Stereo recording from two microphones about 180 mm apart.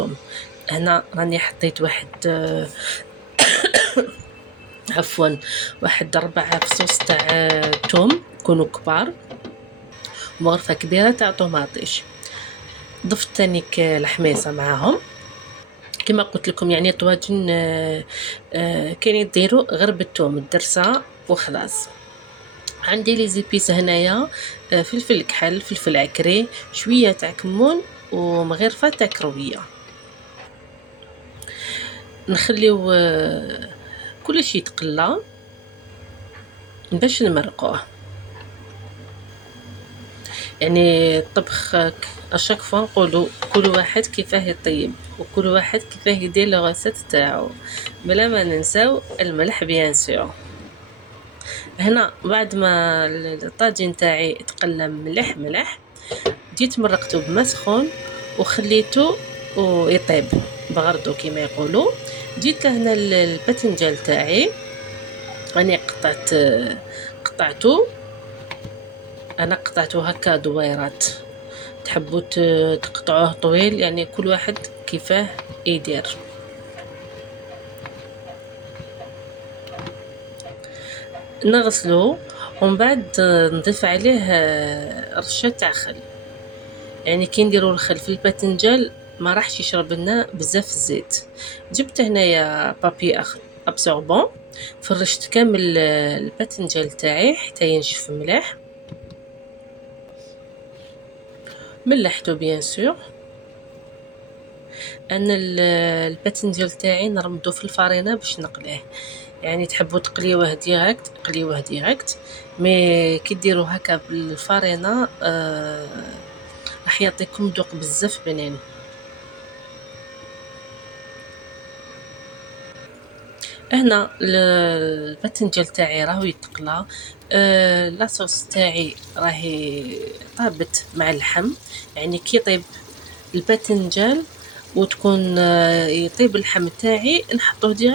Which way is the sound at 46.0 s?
30° right (ahead or behind).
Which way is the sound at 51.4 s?
30° right (ahead or behind).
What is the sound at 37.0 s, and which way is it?
Speech, 30° right (ahead or behind).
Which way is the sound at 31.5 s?
30° right (ahead or behind).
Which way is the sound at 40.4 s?
30° right (ahead or behind).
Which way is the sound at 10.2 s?
30° right (ahead or behind).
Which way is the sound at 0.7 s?
30° right (ahead or behind).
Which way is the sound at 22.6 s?
30° right (ahead or behind).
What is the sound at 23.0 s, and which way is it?
Speech, 30° right (ahead or behind).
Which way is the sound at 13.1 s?
30° right (ahead or behind).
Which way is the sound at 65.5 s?
30° right (ahead or behind).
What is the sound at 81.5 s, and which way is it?
Speech, 30° right (ahead or behind).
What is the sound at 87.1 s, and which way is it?
Speech, 30° right (ahead or behind).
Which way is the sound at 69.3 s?
30° right (ahead or behind).